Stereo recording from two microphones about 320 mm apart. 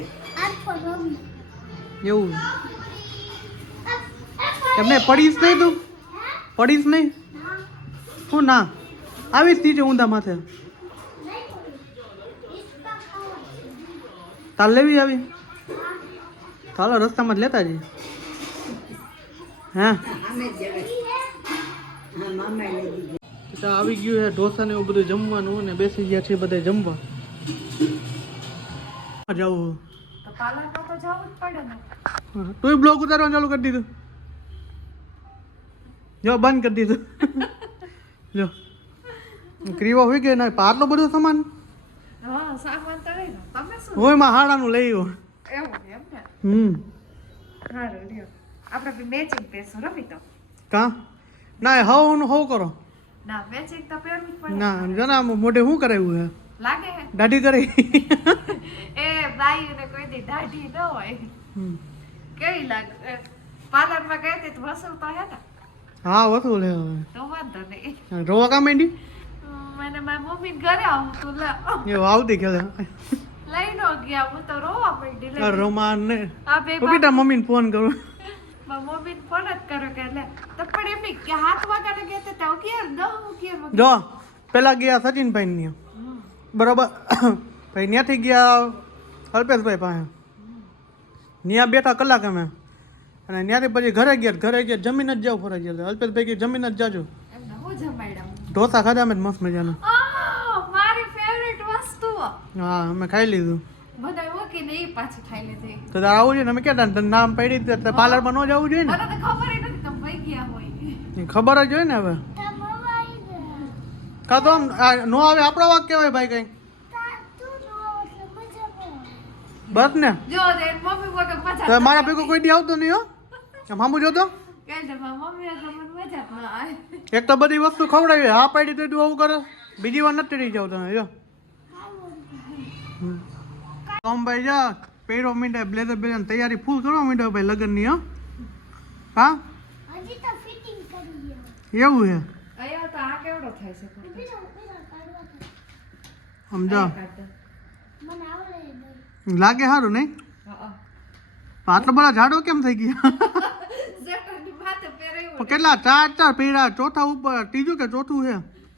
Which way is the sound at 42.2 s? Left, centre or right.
Right.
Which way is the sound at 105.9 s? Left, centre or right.
Centre.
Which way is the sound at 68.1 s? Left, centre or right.
Centre.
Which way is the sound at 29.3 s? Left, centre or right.
Centre.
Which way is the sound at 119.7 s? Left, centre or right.
Centre.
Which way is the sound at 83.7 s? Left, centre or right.
Centre.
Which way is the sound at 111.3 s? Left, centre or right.
Centre.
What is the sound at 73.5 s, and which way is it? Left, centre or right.
A woman's voice, centre.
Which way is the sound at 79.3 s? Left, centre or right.
Centre.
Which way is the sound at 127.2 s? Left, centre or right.
Centre.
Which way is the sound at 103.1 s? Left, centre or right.
Centre.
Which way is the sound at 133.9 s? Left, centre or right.
Centre.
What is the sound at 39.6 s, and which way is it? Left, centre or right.
Speech, centre.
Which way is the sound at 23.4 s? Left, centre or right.
Centre.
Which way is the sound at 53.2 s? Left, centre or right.
Centre.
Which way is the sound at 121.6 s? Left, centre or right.
Centre.